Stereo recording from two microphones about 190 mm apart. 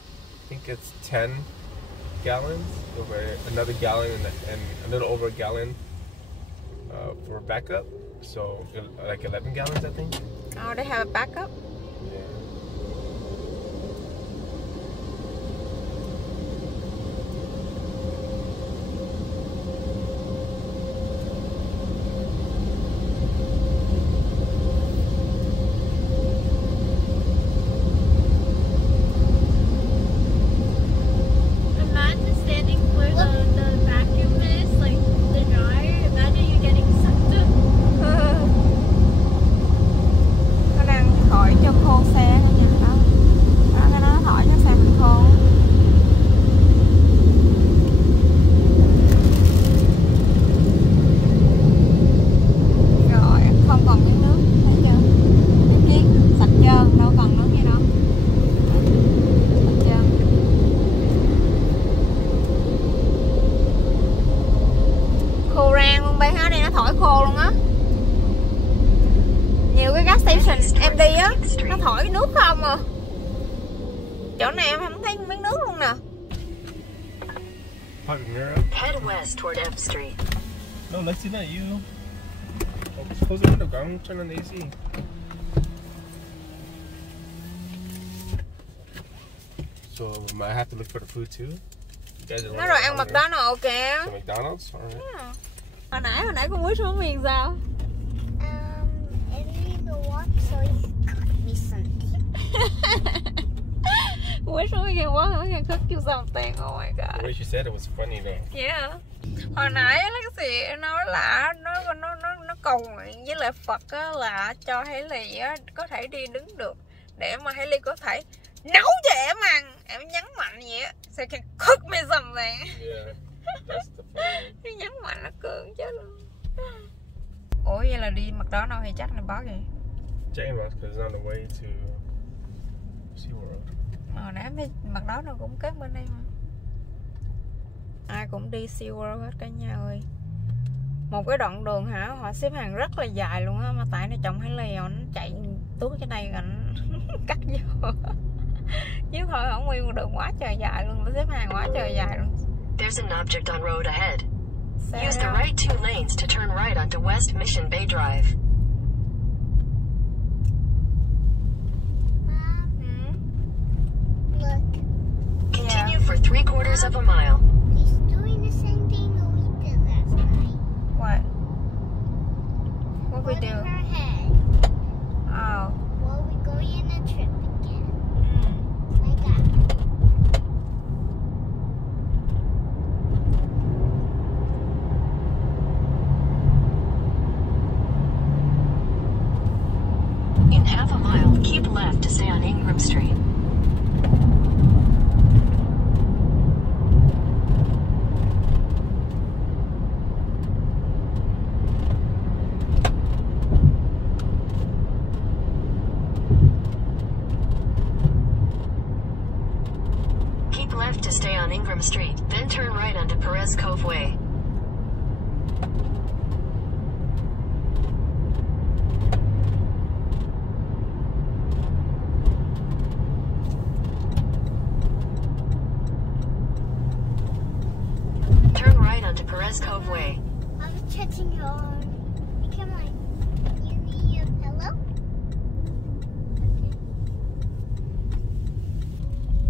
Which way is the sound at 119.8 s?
Centre (ahead or behind).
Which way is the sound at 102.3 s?
25° right (ahead or behind).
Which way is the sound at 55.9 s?
25° left (ahead or behind).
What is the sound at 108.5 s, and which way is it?
Speech, 5° left (ahead or behind).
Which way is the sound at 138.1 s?
5° left (ahead or behind).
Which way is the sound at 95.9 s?
15° right (ahead or behind).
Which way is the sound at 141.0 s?
10° left (ahead or behind).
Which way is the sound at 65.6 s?
Centre (ahead or behind).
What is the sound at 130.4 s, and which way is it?
Speech, 60° right (ahead or behind).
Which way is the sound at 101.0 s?
Centre (ahead or behind).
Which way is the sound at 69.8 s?
10° right (ahead or behind).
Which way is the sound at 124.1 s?
5° right (ahead or behind).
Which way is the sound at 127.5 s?
Centre (ahead or behind).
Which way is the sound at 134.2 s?
10° left (ahead or behind).